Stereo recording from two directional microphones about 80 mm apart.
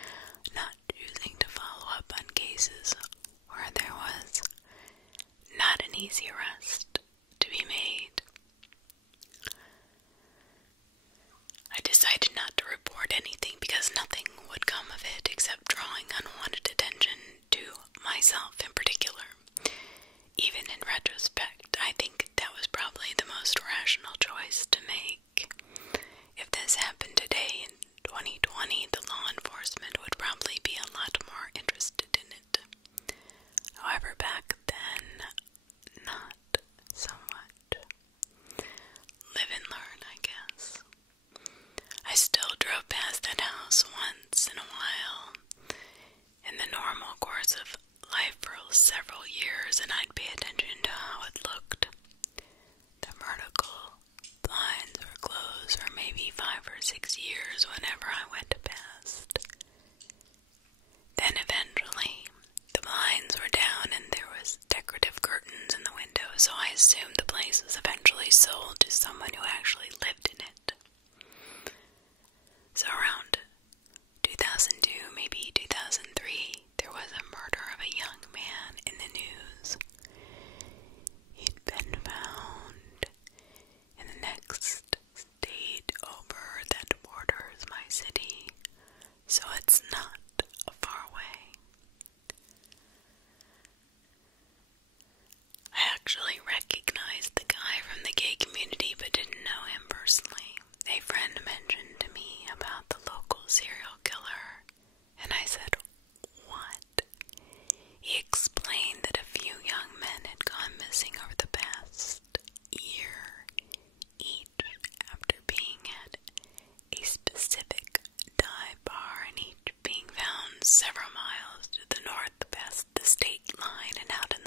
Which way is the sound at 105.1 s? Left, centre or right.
Centre.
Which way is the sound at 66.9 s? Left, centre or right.
Centre.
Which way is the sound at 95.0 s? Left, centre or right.
Centre.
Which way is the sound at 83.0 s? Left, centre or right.
Centre.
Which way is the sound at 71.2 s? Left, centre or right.
Centre.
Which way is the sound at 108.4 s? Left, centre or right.
Centre.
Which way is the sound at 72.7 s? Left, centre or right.
Left.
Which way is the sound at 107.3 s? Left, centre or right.
Right.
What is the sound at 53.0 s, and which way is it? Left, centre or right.
Whispering, left.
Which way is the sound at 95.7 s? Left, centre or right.
Centre.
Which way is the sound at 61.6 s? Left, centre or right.
Centre.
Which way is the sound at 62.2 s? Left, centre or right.
Left.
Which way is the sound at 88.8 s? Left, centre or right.
Centre.